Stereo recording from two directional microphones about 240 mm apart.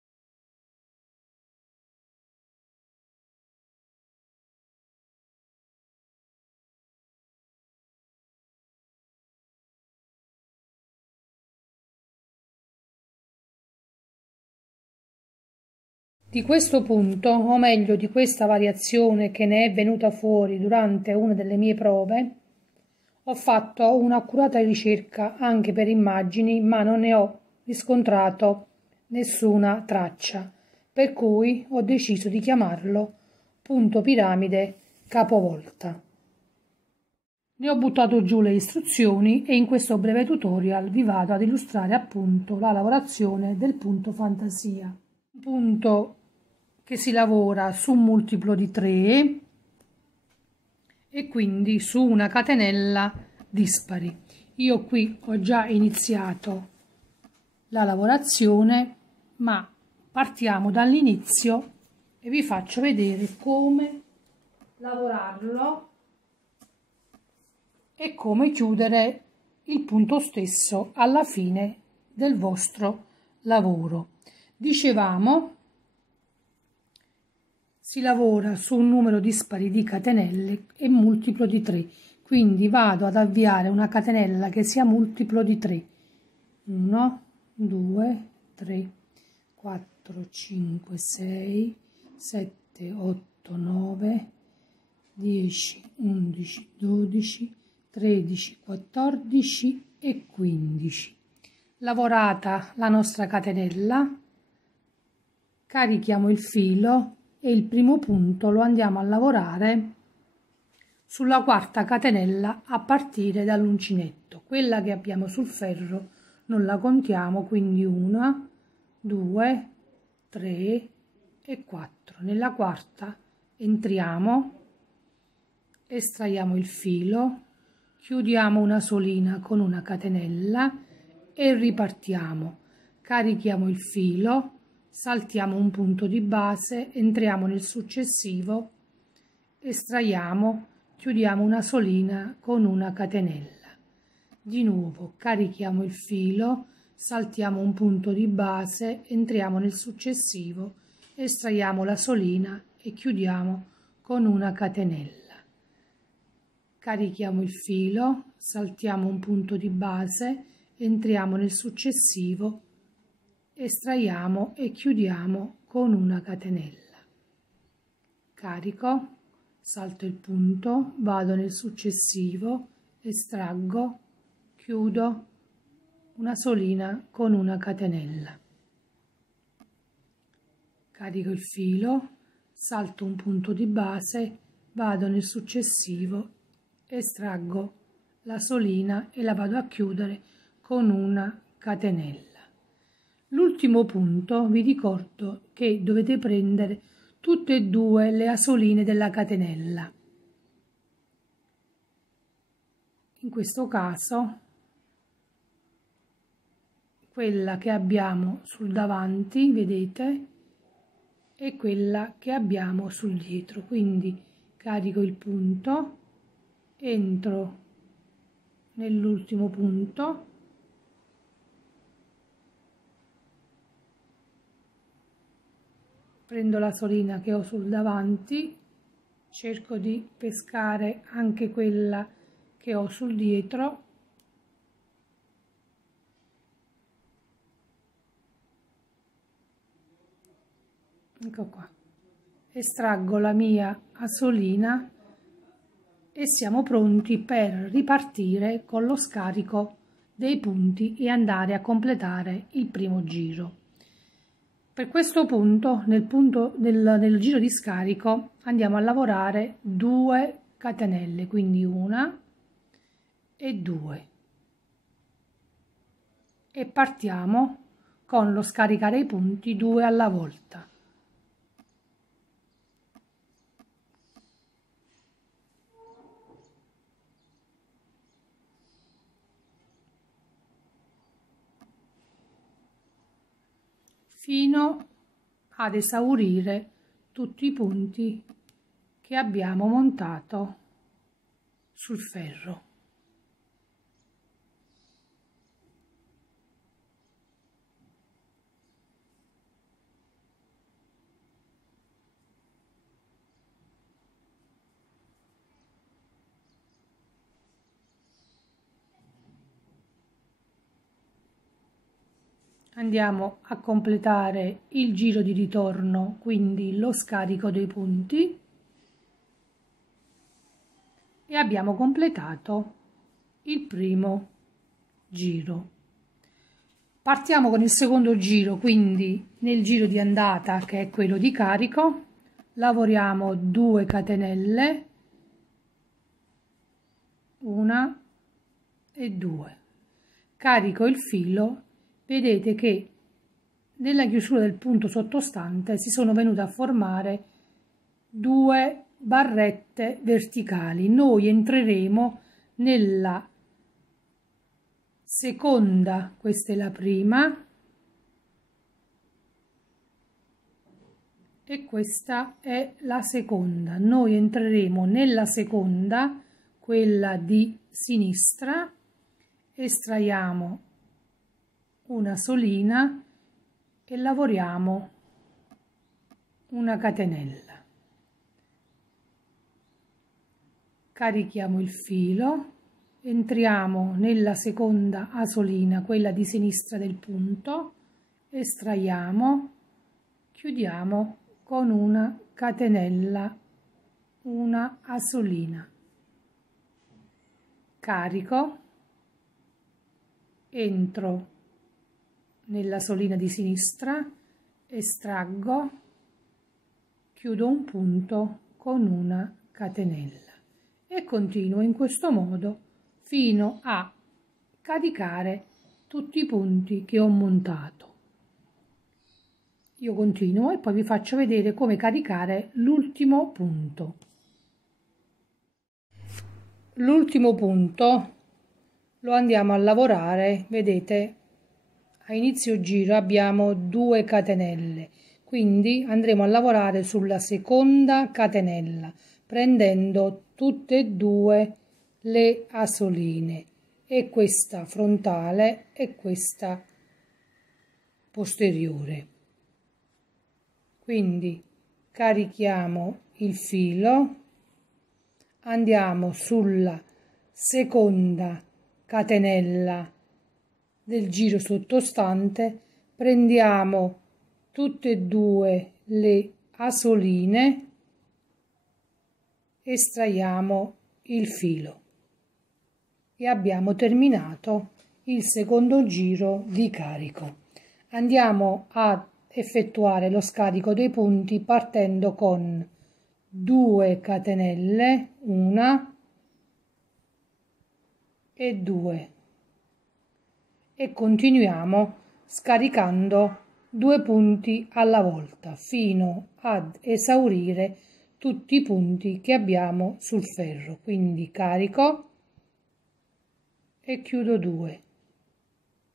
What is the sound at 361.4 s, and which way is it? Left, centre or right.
A woman's voice, centre.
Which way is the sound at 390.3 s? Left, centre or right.
Centre.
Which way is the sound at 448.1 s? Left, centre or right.
Centre.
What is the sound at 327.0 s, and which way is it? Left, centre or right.
A woman's voice, centre.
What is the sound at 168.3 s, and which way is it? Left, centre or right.
A woman's voice, centre.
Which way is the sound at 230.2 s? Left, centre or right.
Centre.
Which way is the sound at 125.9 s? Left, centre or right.
Centre.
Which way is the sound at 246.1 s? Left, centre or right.
Centre.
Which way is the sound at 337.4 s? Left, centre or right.
Centre.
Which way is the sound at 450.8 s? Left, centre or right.
Centre.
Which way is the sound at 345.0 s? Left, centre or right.
Centre.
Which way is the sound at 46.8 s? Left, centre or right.
Centre.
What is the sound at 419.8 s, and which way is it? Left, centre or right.
Speech, centre.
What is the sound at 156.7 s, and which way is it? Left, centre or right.
A woman's voice, centre.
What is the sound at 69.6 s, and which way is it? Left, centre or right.
A woman's voice, centre.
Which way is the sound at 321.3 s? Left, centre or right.
Centre.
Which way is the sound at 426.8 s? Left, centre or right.
Centre.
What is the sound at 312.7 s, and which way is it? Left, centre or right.
A woman's voice, centre.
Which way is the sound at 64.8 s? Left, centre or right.
Right.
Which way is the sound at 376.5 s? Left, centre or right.
Centre.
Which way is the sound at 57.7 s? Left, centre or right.
Centre.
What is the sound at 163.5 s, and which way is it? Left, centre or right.
A woman's voice, centre.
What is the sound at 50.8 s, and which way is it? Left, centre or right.
A woman's voice, centre.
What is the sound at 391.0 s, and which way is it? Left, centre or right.
A woman's voice, centre.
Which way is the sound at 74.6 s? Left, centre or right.
Centre.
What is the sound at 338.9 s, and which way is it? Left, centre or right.
A woman's voice, centre.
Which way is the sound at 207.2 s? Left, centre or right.
Centre.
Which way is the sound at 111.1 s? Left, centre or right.
Centre.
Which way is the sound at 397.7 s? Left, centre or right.
Centre.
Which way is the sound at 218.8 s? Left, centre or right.
Centre.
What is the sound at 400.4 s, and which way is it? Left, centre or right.
A woman's voice, centre.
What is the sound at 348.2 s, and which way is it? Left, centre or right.
A woman's voice, centre.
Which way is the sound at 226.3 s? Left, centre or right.
Centre.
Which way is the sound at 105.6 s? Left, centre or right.
Centre.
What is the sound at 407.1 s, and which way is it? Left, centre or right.
A woman's voice, centre.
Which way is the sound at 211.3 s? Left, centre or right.
Centre.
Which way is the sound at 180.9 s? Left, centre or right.
Centre.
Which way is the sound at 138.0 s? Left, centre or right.
Centre.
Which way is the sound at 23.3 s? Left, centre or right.
Centre.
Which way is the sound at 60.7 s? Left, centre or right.
Centre.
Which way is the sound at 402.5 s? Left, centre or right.
Centre.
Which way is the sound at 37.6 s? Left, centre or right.
Centre.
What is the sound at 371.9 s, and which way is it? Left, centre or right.
A woman's voice, centre.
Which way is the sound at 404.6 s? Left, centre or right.
Centre.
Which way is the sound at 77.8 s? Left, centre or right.
Centre.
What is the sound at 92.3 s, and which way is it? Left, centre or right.
A woman's voice, centre.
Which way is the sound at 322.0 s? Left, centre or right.
Centre.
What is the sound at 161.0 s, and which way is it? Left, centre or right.
A woman's voice, centre.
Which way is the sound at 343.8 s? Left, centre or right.
Centre.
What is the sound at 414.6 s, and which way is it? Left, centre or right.
Speech, centre.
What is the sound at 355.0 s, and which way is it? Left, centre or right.
A woman's voice, centre.